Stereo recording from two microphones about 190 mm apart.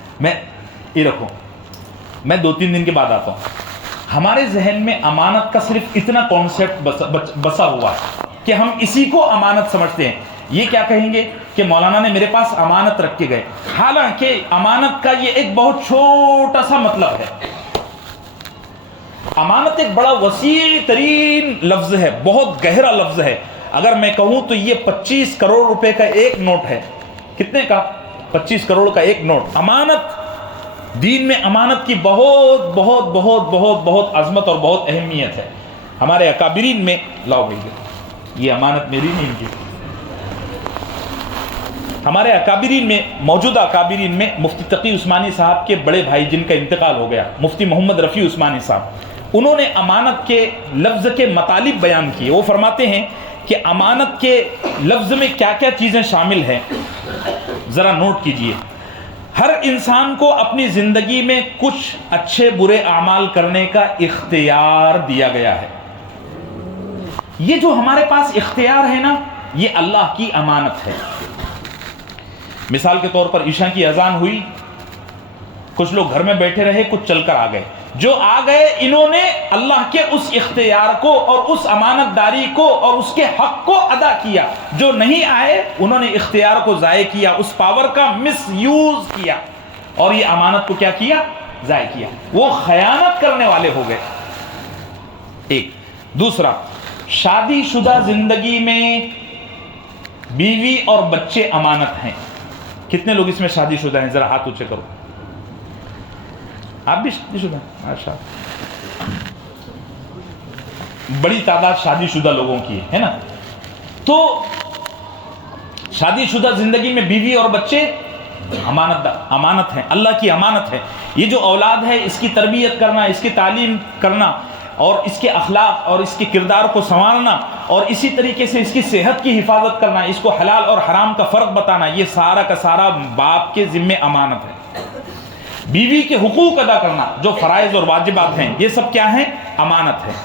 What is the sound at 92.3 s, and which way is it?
A man's voice, 45° left (ahead or behind).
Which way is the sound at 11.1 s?
45° left (ahead or behind).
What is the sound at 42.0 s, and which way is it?
Speech, 45° left (ahead or behind).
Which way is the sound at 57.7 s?
45° left (ahead or behind).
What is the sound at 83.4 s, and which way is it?
A man's voice, 35° left (ahead or behind).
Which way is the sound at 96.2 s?
40° left (ahead or behind).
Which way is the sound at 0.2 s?
40° left (ahead or behind).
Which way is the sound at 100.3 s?
35° left (ahead or behind).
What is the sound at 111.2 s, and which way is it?
Speech, 45° left (ahead or behind).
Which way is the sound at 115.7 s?
40° left (ahead or behind).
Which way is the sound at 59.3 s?
40° left (ahead or behind).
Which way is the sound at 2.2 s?
40° left (ahead or behind).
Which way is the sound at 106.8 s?
45° left (ahead or behind).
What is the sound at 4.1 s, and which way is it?
A man's voice, 50° left (ahead or behind).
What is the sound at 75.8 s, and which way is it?
A man's voice, 40° left (ahead or behind).